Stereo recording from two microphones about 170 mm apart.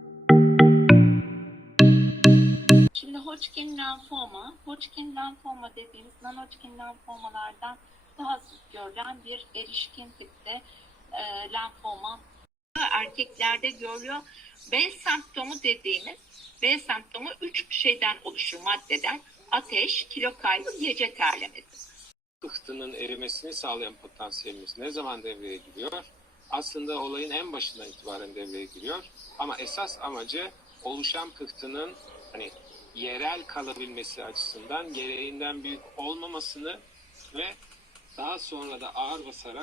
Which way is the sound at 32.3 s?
10° left (ahead or behind).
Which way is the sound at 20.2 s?
5° left (ahead or behind).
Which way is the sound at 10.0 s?
30° right (ahead or behind).